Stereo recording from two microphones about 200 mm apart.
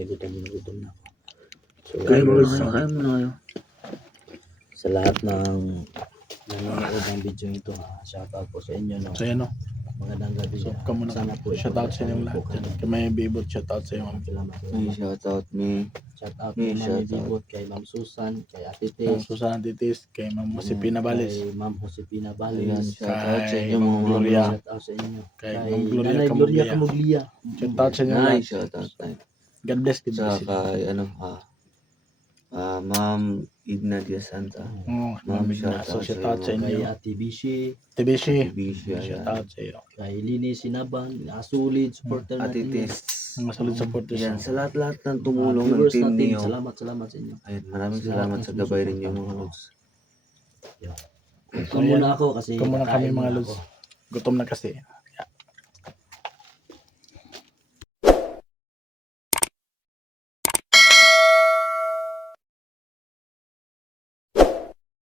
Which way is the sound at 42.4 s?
10° right (ahead or behind).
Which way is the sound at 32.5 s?
20° right (ahead or behind).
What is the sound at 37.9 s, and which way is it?
A man's voice, centre (ahead or behind).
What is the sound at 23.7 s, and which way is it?
Speech, 20° right (ahead or behind).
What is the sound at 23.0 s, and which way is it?
A man's voice, centre (ahead or behind).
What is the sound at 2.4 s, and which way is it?
A man's voice, 10° left (ahead or behind).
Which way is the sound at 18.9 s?
Centre (ahead or behind).